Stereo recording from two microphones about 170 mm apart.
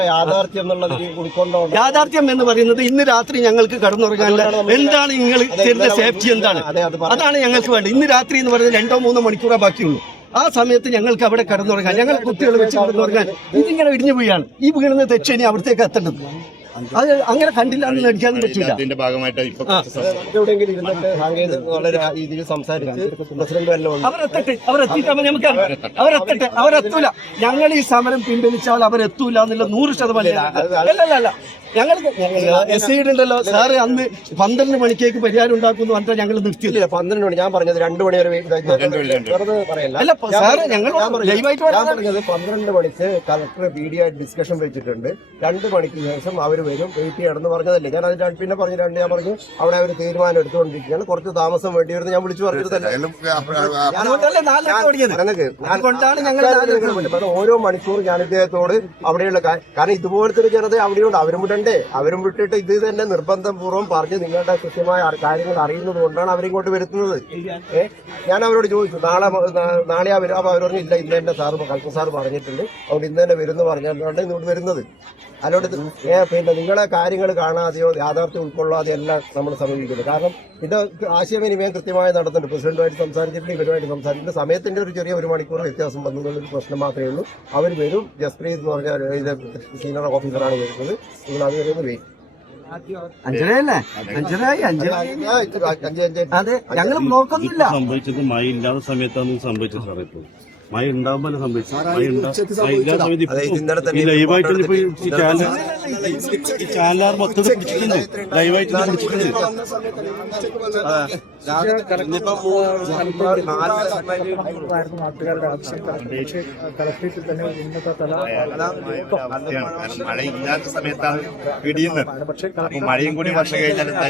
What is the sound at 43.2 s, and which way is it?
A man's voice, 30° left (ahead or behind).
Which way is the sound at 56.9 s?
40° right (ahead or behind).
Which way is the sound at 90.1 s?
45° right (ahead or behind).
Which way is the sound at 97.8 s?
50° left (ahead or behind).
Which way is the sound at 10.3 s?
20° right (ahead or behind).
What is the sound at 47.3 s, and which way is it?
A man's voice, 30° left (ahead or behind).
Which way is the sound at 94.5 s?
10° right (ahead or behind).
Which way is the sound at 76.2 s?
40° right (ahead or behind).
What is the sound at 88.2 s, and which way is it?
A man's voice, 15° left (ahead or behind).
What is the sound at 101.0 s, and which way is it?
Speech, 20° left (ahead or behind).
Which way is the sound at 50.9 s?
15° left (ahead or behind).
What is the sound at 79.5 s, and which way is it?
Speech, 35° right (ahead or behind).